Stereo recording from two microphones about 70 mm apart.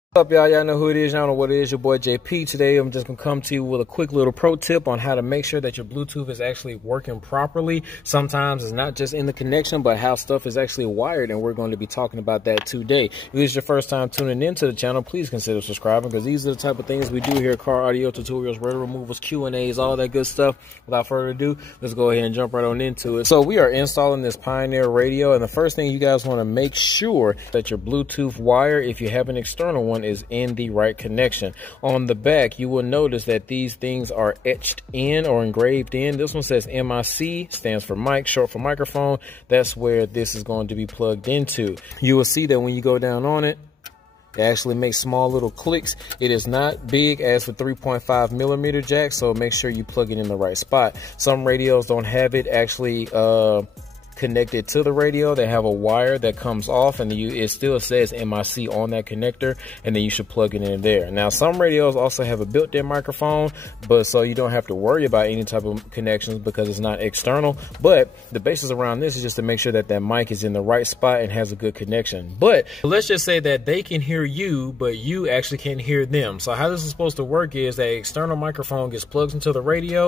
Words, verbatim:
What's up, y'all? Y'all know who it is. Y'all know what it is. Your boy J P. Today, I'm just gonna come to you with a quick little pro tip on how to make sure that your Bluetooth is actually working properly. Sometimes it's not just in the connection, but how stuff is actually wired, and we're going to be talking about that today. If this is your first time tuning into the channel, please consider subscribing, because these are the type of things we do here: car audio tutorials, rotor removals, Q and A's, all that good stuff. Without further ado, let's go ahead and jump right on into it. So we are installing this Pioneer radio, and the first thing you guys want to make sure that your Bluetooth wire, if you have an external one, is in the right connection. On the back, you will notice that these things are etched in or engraved in. This one says M I C, stands for mic, short for microphone. That's where this is going to be plugged into. You will see that when you go down on it, it actually makes small little clicks. It is not big as the three point five millimeter jack, so make sure you plug it in the right spot. Some radios don't have it actually uh connected to the radio. They have a wire that comes off, and you it still says M I C on that connector, and then you should plug it in there. Now, some radios also have a built-in microphone, but so you don't have to worry about any type of connections because it's not external. But the basis around this is just to make sure that that mic is in the right spot and has a good connection. But let's just say that they can hear you, but you actually can't hear them. So how this is supposed to work is that external microphone gets plugged into the radio,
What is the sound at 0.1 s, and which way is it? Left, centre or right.
Speech, left.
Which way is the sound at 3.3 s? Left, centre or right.
Left.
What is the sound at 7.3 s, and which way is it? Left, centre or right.
Speech, centre.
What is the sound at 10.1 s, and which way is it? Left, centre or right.
Speech, left.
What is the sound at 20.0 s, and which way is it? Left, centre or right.
Speech, centre.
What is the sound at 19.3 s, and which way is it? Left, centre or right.
Speech, centre.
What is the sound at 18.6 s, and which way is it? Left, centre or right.
Speech, centre.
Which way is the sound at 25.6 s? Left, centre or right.
Left.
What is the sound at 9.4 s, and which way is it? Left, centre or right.
Speech, left.